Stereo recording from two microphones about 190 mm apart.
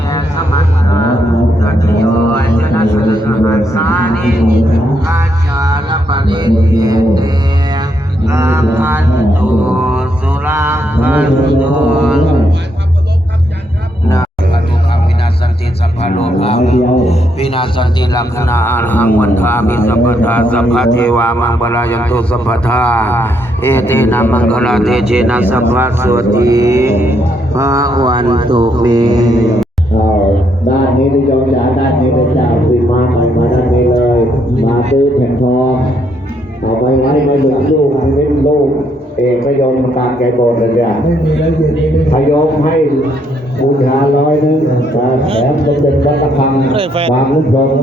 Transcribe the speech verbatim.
วินาสันติลักษณะอาหังวันทามิสัพพทาสัพพเทวามังปรายันตุสัพพทาเอเตนะมังคลาเตเชนะสัพพสวติภะวันตุเมด้านนี้เป็นโยมจ๋าด้านนี้เป็นจ่าปีมาใหม่มาด้านนี้เลยมาซื้อแผ่นทองเอาไปไว้ไม่หลุดลูกให้เล่นลูกเองพยมตามใจโบนเลยจ้ะพยมให้บูชาร้อยนึงแถมสมเด็จพระตะคังบางลูกพรหม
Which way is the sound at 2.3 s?
10° left (ahead or behind).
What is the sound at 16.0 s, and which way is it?
A man's voice, 35° left (ahead or behind).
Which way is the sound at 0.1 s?
20° left (ahead or behind).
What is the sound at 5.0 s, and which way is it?
Mantra, 15° right (ahead or behind).